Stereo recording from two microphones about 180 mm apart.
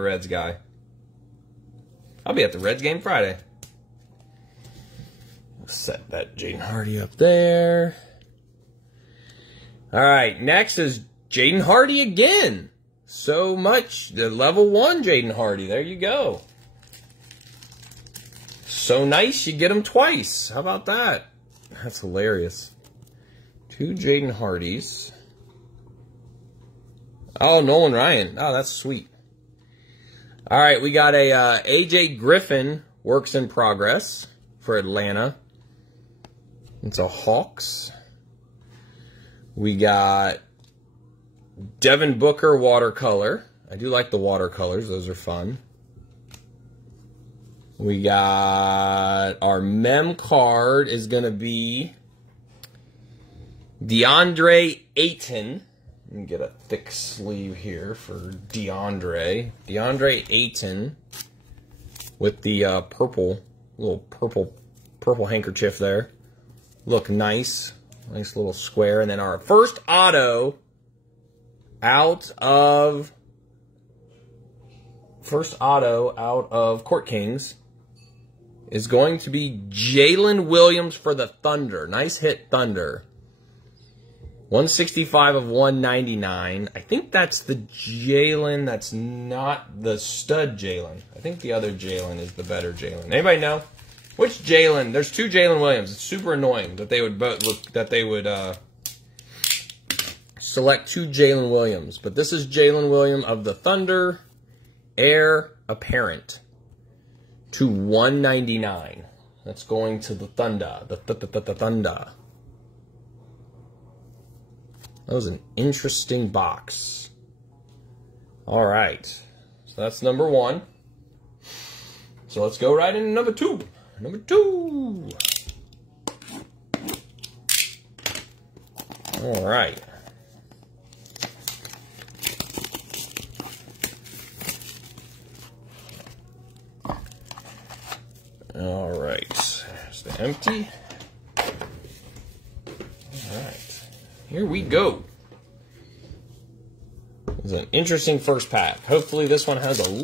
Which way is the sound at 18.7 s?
10° left (ahead or behind).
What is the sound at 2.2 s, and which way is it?
Speech, centre (ahead or behind).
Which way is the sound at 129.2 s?
20° left (ahead or behind).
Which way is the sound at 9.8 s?
15° left (ahead or behind).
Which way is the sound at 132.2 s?
30° left (ahead or behind).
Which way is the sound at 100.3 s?
10° left (ahead or behind).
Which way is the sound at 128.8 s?
45° left (ahead or behind).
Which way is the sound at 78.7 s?
10° left (ahead or behind).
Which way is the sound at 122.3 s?
Centre (ahead or behind).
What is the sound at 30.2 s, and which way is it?
Speech, 15° left (ahead or behind).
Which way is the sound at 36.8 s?
15° left (ahead or behind).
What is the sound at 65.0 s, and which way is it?
Speech, 15° left (ahead or behind).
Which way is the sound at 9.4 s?
25° left (ahead or behind).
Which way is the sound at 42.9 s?
10° left (ahead or behind).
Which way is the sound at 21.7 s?
20° left (ahead or behind).